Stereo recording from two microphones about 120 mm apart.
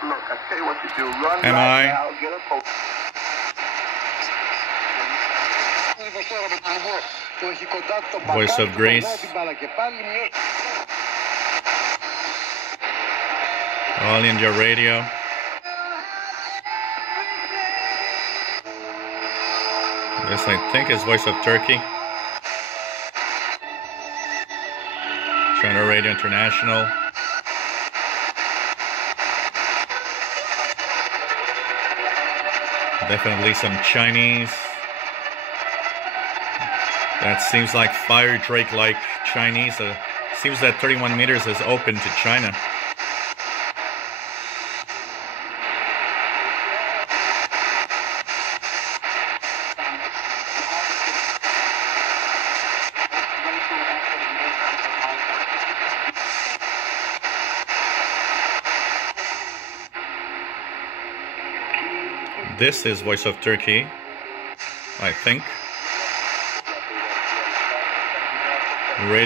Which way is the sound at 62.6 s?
20° left (ahead or behind).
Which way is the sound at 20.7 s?
20° left (ahead or behind).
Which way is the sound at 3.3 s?
25° right (ahead or behind).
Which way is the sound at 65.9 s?
20° right (ahead or behind).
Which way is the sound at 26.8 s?
20° right (ahead or behind).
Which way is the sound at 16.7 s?
20° right (ahead or behind).